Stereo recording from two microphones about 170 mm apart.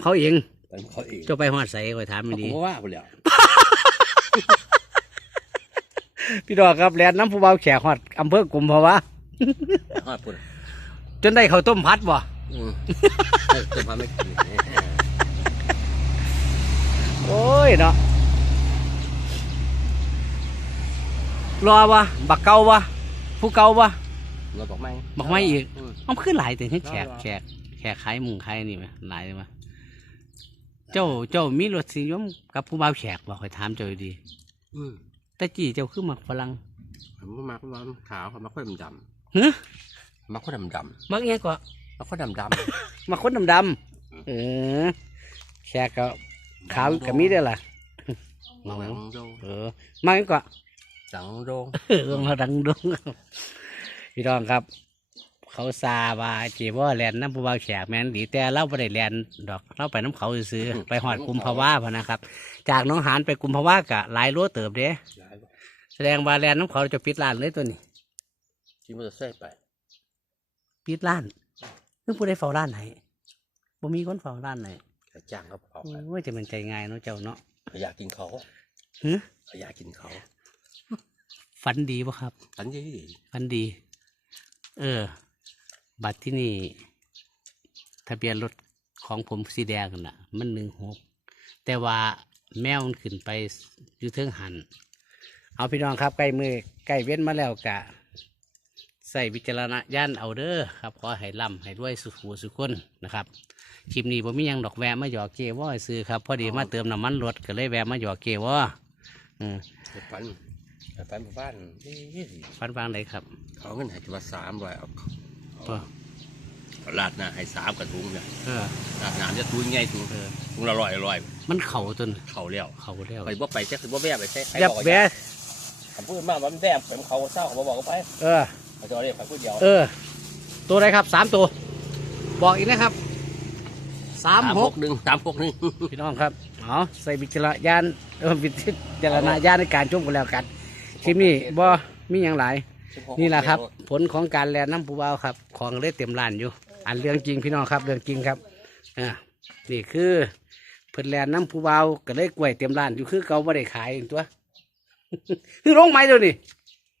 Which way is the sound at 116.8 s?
5° right (ahead or behind).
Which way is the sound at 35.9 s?
20° right (ahead or behind).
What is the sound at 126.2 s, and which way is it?
Speech, 15° left (ahead or behind).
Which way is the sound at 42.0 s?
10° left (ahead or behind).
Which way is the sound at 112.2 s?
5° left (ahead or behind).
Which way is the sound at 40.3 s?
5° left (ahead or behind).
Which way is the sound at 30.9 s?
Centre (ahead or behind).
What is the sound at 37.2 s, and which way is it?
Speech, centre (ahead or behind).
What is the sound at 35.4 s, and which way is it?
Speech, 5° right (ahead or behind).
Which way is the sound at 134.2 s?
15° right (ahead or behind).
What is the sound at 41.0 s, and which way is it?
Speech, centre (ahead or behind).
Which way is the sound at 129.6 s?
Centre (ahead or behind).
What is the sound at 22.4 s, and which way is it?
Speech, 5° left (ahead or behind).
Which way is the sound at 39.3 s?
15° right (ahead or behind).